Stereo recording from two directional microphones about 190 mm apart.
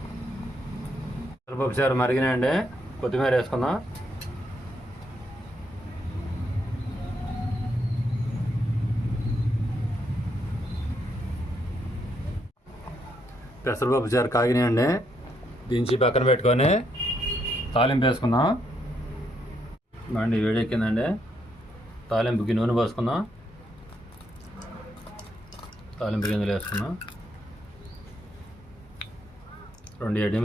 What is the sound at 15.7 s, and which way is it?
Speech, 30° left (ahead or behind).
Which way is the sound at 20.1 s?
5° left (ahead or behind).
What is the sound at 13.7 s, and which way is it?
Speech, 15° left (ahead or behind).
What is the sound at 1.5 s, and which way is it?
Speech, 10° left (ahead or behind).